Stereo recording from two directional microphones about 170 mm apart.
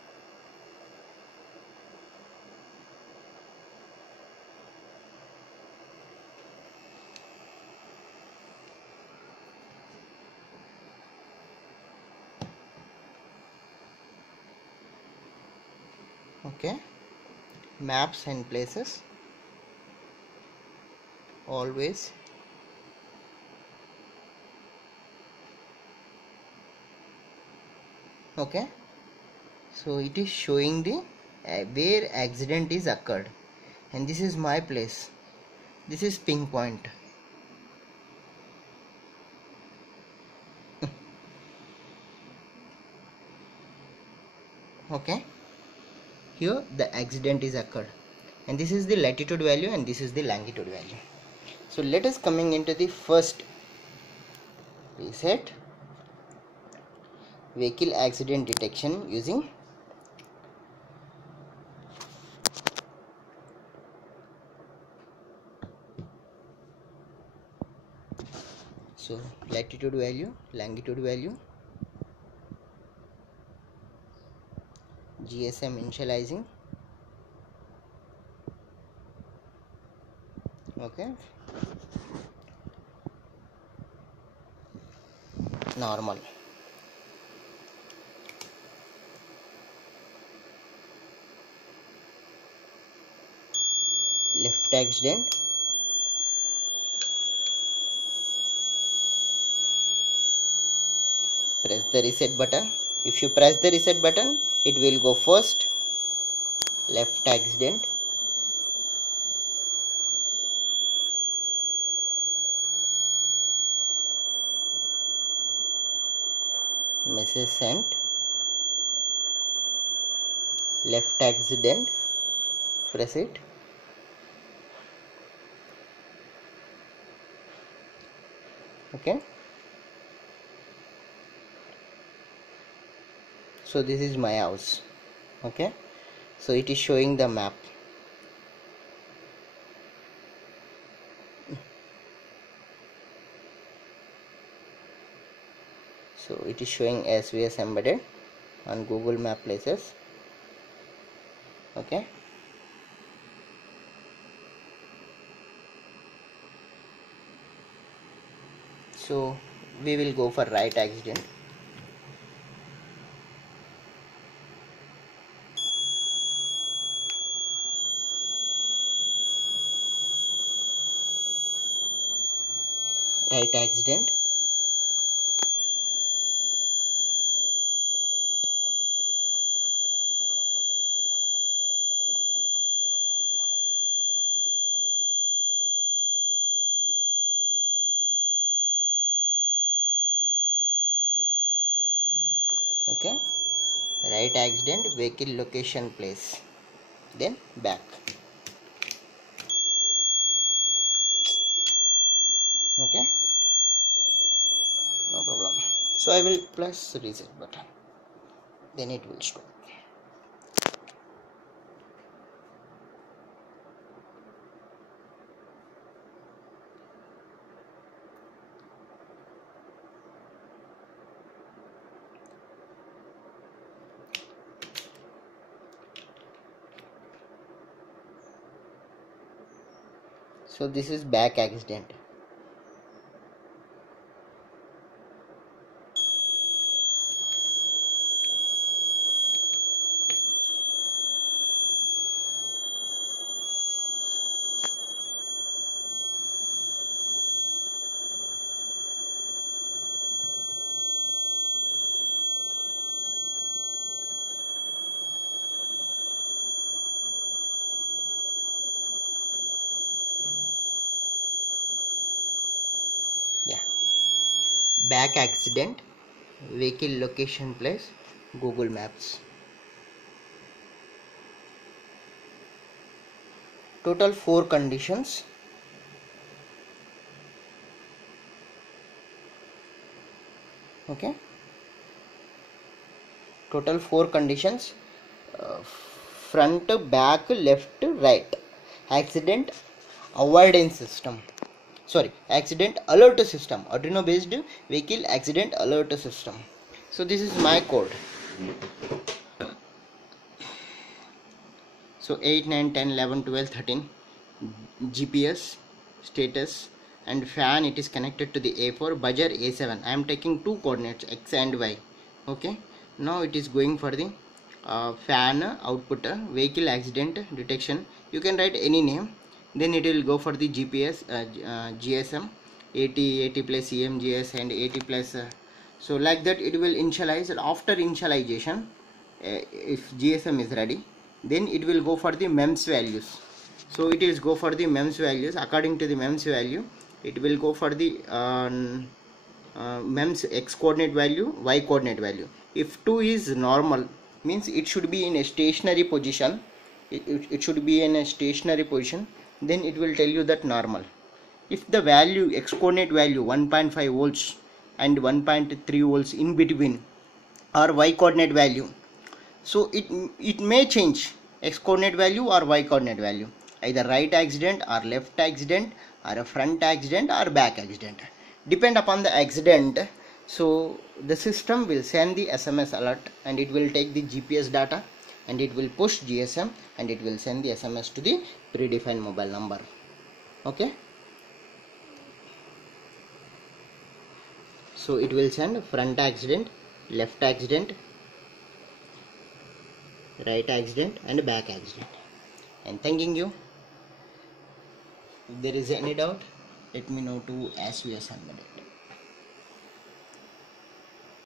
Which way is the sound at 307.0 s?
5° right (ahead or behind).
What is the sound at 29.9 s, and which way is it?
Speech, 15° right (ahead or behind).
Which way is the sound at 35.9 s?
5° right (ahead or behind).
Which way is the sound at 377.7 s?
35° right (ahead or behind).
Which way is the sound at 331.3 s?
5° left (ahead or behind).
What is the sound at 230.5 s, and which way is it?
Speech, 5° left (ahead or behind).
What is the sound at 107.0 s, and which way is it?
Speech, 10° left (ahead or behind).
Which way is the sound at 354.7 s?
5° right (ahead or behind).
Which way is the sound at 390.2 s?
45° right (ahead or behind).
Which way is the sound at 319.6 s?
Centre (ahead or behind).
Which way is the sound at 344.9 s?
5° right (ahead or behind).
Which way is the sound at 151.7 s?
10° left (ahead or behind).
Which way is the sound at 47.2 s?
Centre (ahead or behind).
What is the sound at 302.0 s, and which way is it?
Speech, centre (ahead or behind).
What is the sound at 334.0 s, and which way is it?
Speech, centre (ahead or behind).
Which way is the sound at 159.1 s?
10° left (ahead or behind).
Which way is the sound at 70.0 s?
5° left (ahead or behind).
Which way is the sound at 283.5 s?
10° left (ahead or behind).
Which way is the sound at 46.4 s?
5° right (ahead or behind).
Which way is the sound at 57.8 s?
Centre (ahead or behind).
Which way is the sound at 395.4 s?
35° right (ahead or behind).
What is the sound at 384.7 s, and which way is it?
Speech, 35° right (ahead or behind).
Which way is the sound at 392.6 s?
35° right (ahead or behind).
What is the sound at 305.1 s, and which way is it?
Speech, centre (ahead or behind).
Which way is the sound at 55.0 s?
15° right (ahead or behind).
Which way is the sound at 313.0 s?
Centre (ahead or behind).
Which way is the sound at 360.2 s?
5° right (ahead or behind).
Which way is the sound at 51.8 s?
5° right (ahead or behind).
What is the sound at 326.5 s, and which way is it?
Speech, 15° left (ahead or behind).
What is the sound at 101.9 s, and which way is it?
Speech, 5° right (ahead or behind).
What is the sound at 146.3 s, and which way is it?
Speech, 10° left (ahead or behind).